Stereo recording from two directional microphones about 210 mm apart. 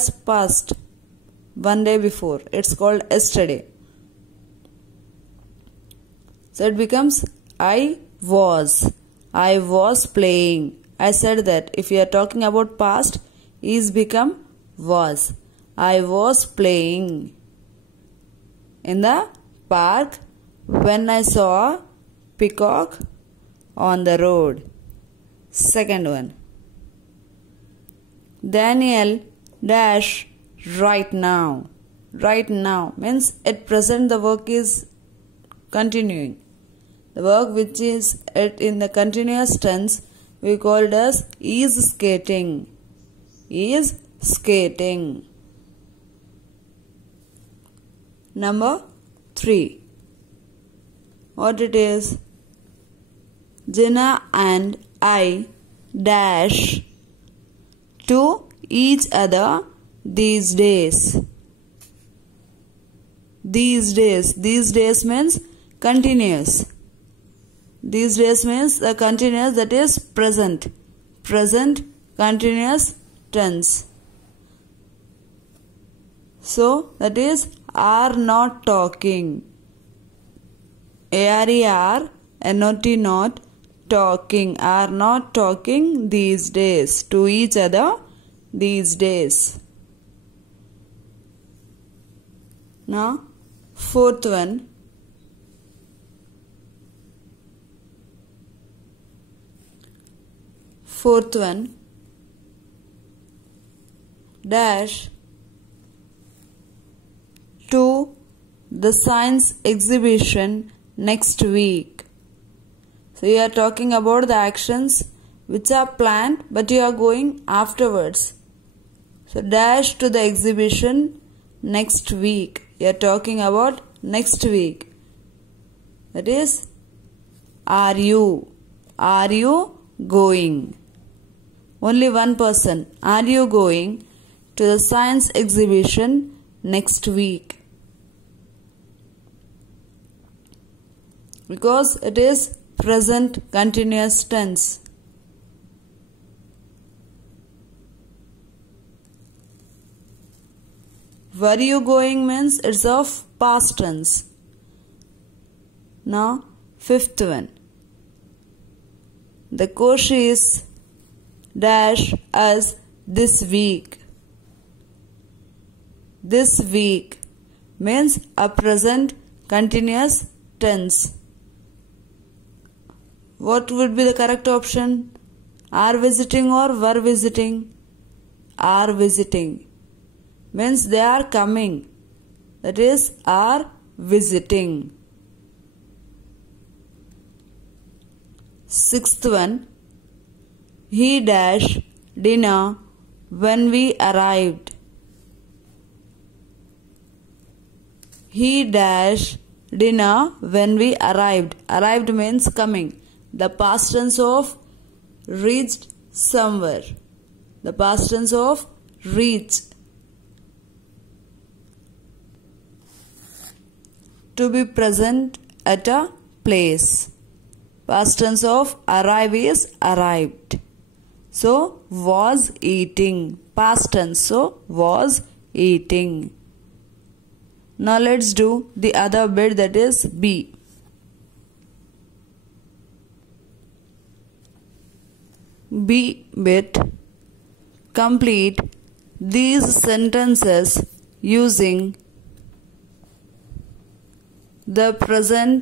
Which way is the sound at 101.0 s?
30° right (ahead or behind).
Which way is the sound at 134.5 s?
30° right (ahead or behind).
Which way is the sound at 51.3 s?
30° right (ahead or behind).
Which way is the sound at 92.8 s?
35° right (ahead or behind).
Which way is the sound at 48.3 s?
30° right (ahead or behind).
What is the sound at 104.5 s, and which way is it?
A woman's voice, 30° right (ahead or behind).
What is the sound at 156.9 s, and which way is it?
A woman's voice, 30° right (ahead or behind).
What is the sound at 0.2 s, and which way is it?
A woman's voice, 30° right (ahead or behind).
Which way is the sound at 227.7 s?
35° right (ahead or behind).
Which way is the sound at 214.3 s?
30° right (ahead or behind).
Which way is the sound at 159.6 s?
30° right (ahead or behind).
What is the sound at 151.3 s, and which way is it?
Speech, 30° right (ahead or behind).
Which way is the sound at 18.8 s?
35° right (ahead or behind).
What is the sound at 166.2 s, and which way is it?
A woman's voice, 30° right (ahead or behind).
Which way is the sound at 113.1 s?
25° right (ahead or behind).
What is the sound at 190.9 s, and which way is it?
Speech, 30° right (ahead or behind).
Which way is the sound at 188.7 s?
30° right (ahead or behind).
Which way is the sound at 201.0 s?
35° right (ahead or behind).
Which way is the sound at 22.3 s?
30° right (ahead or behind).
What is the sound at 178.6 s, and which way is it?
Speech, 30° right (ahead or behind).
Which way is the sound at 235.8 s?
40° right (ahead or behind).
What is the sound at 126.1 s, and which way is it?
Speech, 30° right (ahead or behind).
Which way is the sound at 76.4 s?
30° right (ahead or behind).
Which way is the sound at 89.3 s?
30° right (ahead or behind).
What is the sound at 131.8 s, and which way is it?
A man's voice, 30° right (ahead or behind).